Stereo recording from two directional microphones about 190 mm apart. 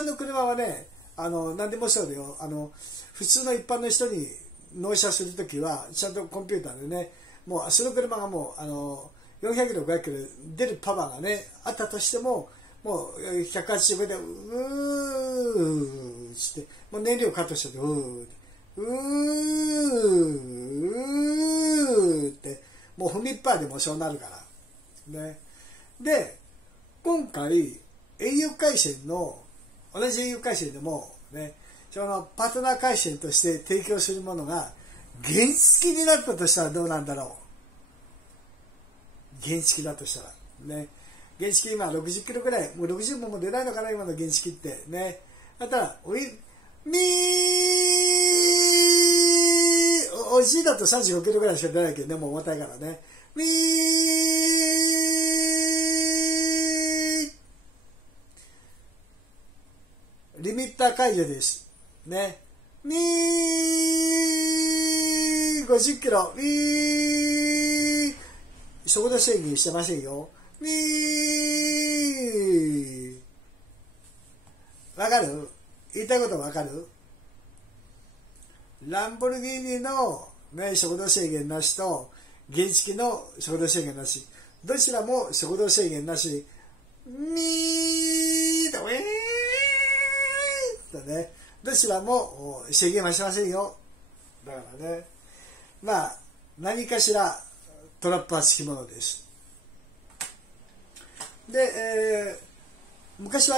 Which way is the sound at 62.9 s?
20° left (ahead or behind).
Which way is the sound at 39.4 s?
20° left (ahead or behind).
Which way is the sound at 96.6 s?
20° left (ahead or behind).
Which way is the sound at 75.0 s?
20° left (ahead or behind).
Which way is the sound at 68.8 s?
20° left (ahead or behind).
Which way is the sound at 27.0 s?
25° left (ahead or behind).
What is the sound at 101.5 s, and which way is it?
Speech, 20° left (ahead or behind).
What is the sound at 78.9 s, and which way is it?
Speech, 20° left (ahead or behind).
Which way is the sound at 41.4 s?
20° left (ahead or behind).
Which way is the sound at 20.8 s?
20° left (ahead or behind).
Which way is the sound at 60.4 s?
20° left (ahead or behind).